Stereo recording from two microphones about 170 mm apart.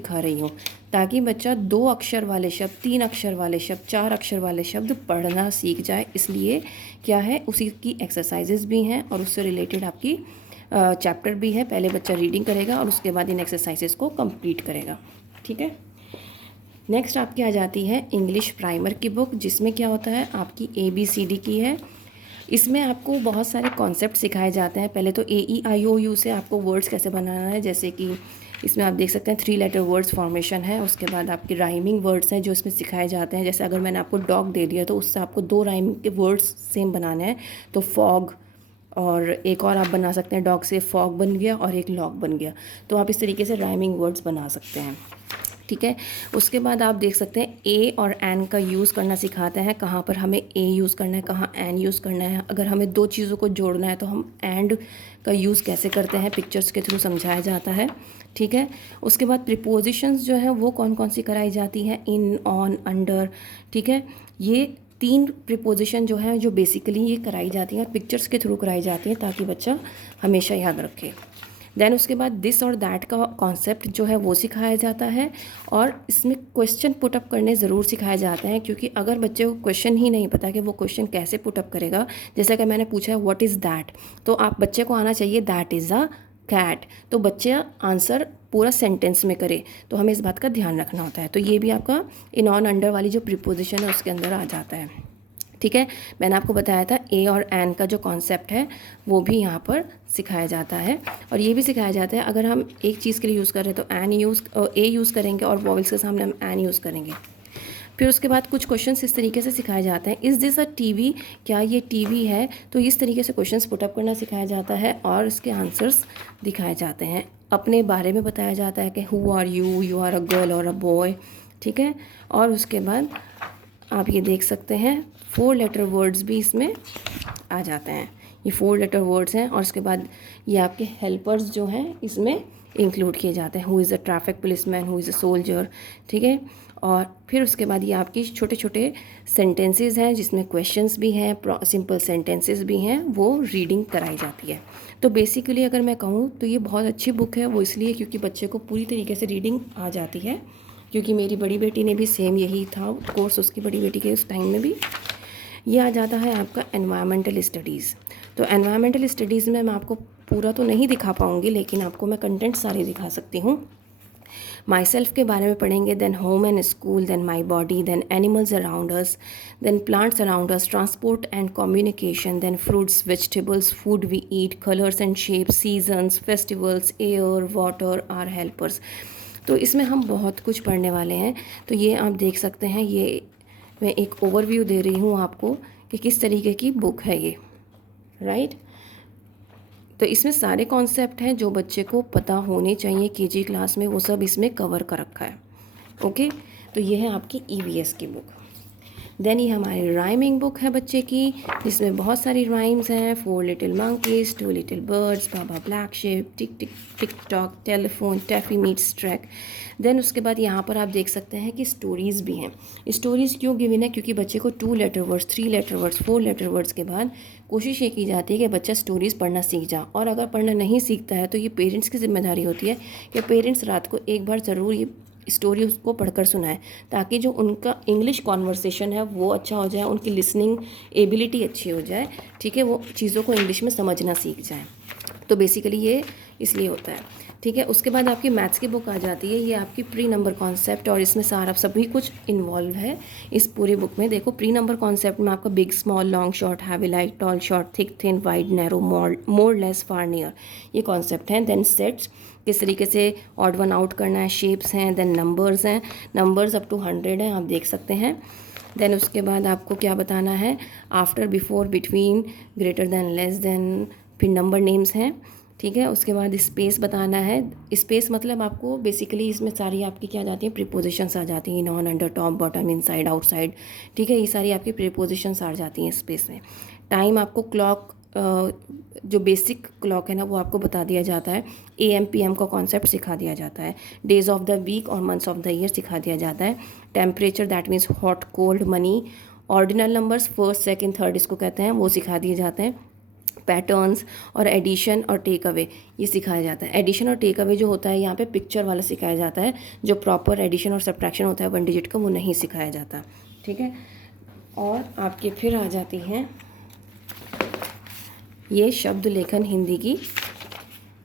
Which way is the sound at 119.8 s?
55° right (ahead or behind).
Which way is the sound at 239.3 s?
65° right (ahead or behind).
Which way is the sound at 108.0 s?
60° right (ahead or behind).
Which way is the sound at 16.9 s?
45° right (ahead or behind).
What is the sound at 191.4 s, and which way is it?
A woman's voice, 60° right (ahead or behind).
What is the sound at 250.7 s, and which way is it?
A woman's voice, 40° right (ahead or behind).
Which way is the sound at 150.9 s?
25° right (ahead or behind).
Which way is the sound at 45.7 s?
60° right (ahead or behind).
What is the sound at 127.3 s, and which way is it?
A woman's voice, 60° right (ahead or behind).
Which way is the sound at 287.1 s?
55° right (ahead or behind).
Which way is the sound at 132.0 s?
30° right (ahead or behind).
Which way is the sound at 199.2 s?
45° right (ahead or behind).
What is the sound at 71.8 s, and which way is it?
A woman's voice, 55° right (ahead or behind).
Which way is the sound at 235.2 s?
55° right (ahead or behind).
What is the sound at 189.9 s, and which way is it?
Speech, 60° right (ahead or behind).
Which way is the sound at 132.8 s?
65° right (ahead or behind).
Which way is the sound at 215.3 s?
50° right (ahead or behind).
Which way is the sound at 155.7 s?
55° right (ahead or behind).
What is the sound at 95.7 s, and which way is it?
A woman's voice, 60° right (ahead or behind).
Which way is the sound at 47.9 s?
60° right (ahead or behind).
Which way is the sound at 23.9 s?
55° right (ahead or behind).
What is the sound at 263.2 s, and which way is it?
A woman's voice, 55° right (ahead or behind).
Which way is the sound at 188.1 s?
40° right (ahead or behind).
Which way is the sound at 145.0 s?
60° right (ahead or behind).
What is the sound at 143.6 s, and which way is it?
A woman's voice, 60° right (ahead or behind).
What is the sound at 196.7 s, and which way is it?
A woman's voice, 40° right (ahead or behind).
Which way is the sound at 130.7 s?
35° right (ahead or behind).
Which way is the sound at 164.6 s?
60° right (ahead or behind).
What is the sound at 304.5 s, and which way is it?
A woman's voice, 55° right (ahead or behind).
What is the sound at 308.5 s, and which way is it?
Speech, 55° right (ahead or behind).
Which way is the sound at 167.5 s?
55° right (ahead or behind).